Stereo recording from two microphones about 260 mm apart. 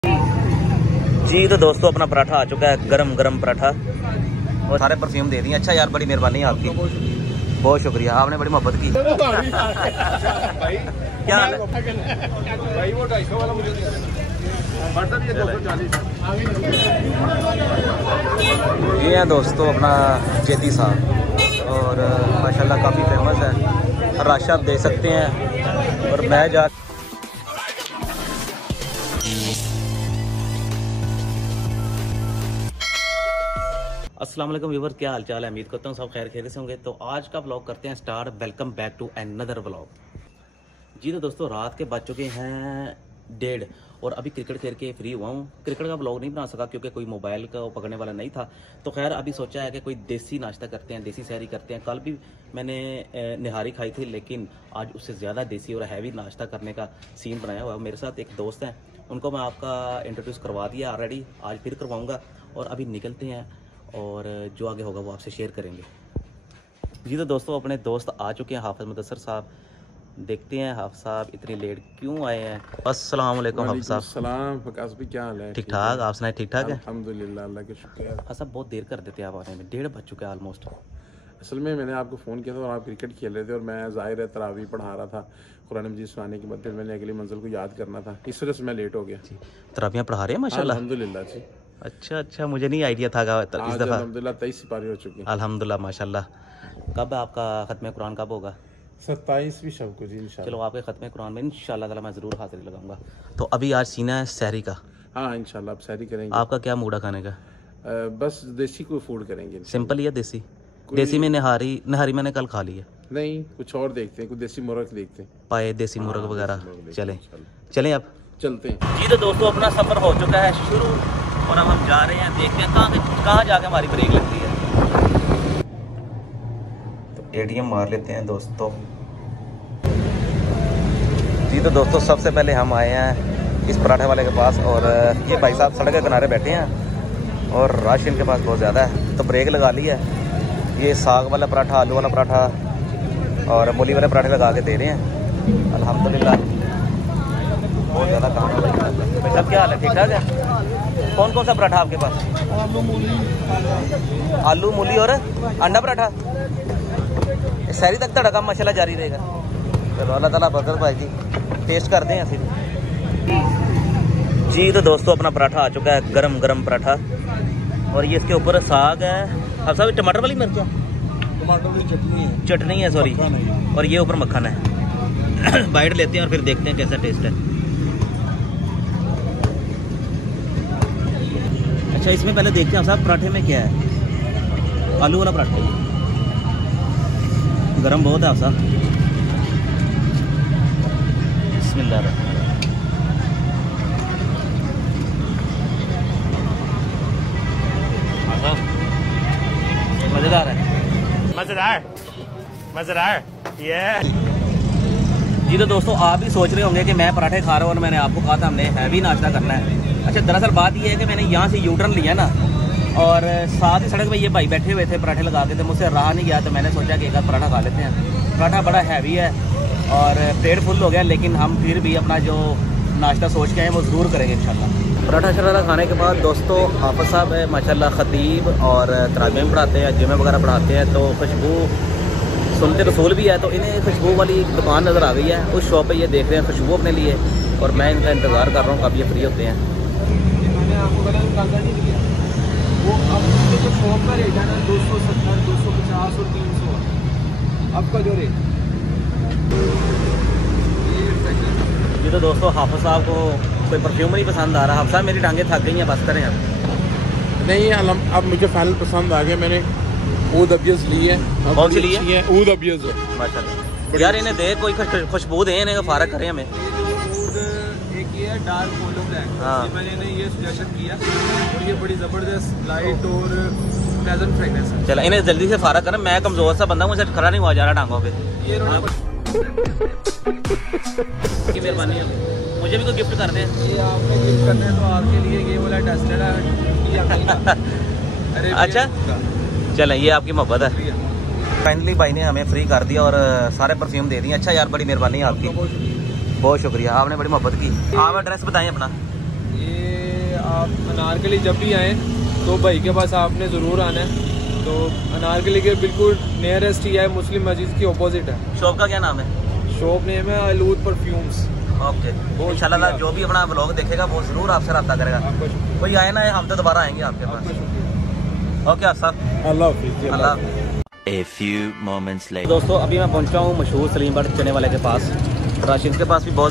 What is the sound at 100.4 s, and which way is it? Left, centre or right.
A man's voice, centre.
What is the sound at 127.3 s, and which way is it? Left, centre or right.
Speech, centre.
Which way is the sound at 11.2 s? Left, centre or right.
Centre.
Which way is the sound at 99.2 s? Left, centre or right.
Right.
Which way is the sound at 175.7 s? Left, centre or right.
Centre.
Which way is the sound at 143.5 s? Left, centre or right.
Centre.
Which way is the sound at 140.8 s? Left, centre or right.
Centre.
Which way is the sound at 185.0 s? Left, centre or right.
Centre.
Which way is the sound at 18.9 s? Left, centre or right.
Centre.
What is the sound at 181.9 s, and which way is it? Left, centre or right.
Speech, centre.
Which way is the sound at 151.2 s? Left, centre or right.
Centre.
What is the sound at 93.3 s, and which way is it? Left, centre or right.
A man's voice, centre.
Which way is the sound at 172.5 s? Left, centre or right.
Centre.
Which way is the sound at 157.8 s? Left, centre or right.
Centre.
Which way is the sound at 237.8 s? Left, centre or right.
Centre.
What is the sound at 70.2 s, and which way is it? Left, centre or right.
Speech, centre.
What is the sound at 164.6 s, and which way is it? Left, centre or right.
Speech, centre.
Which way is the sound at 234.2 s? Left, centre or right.
Centre.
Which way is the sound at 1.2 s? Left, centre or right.
Centre.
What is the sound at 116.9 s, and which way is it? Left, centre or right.
A man's voice, centre.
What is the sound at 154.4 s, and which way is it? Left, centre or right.
Speech, centre.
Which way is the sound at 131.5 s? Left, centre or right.
Centre.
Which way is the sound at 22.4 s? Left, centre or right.
Centre.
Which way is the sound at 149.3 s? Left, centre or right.
Centre.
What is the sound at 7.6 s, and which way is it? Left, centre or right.
Speech, centre.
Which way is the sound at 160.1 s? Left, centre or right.
Centre.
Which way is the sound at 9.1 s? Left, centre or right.
Centre.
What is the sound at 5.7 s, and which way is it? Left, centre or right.
Speech, centre.